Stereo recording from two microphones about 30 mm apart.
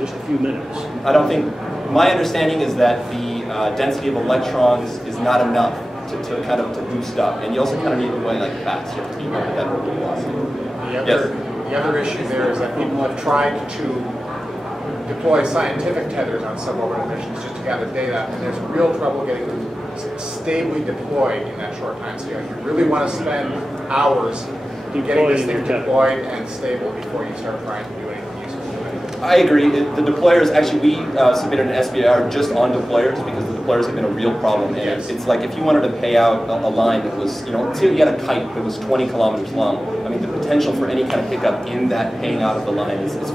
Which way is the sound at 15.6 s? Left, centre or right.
Centre.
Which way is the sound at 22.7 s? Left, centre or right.
Right.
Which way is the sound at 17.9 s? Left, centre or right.
Right.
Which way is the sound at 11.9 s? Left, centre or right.
Centre.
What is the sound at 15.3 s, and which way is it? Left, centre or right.
A man's voice, right.